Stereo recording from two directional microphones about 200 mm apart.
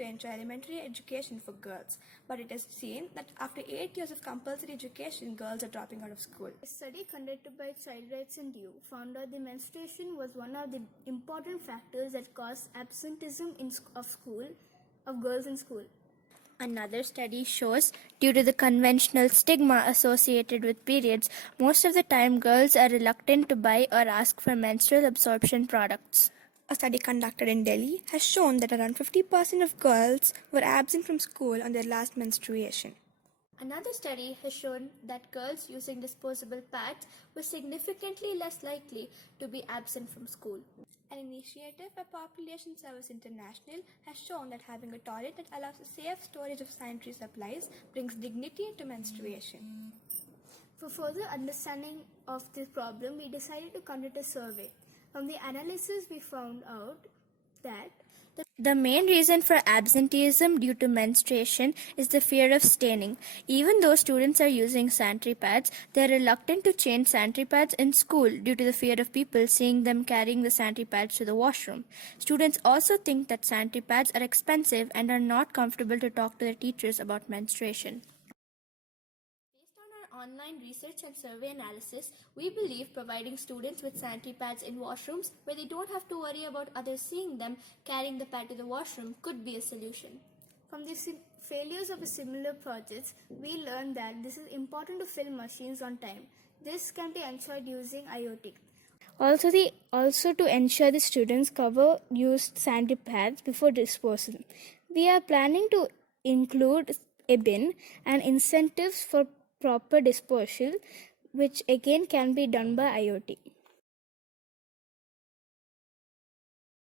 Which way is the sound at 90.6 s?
10° right (ahead or behind).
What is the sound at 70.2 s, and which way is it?
A woman's voice, 45° right (ahead or behind).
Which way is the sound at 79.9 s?
20° left (ahead or behind).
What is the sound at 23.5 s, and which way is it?
A woman's voice, 50° right (ahead or behind).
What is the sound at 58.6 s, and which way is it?
A woman's voice, 45° right (ahead or behind).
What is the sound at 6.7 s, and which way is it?
A woman's voice, 10° right (ahead or behind).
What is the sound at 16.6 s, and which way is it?
Speech, 10° left (ahead or behind).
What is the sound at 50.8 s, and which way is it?
A woman's voice, 15° right (ahead or behind).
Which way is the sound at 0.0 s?
5° left (ahead or behind).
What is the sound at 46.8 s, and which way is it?
A woman's voice, 5° left (ahead or behind).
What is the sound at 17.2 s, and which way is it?
A woman's voice, 50° right (ahead or behind).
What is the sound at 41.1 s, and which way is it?
A woman's voice, 5° left (ahead or behind).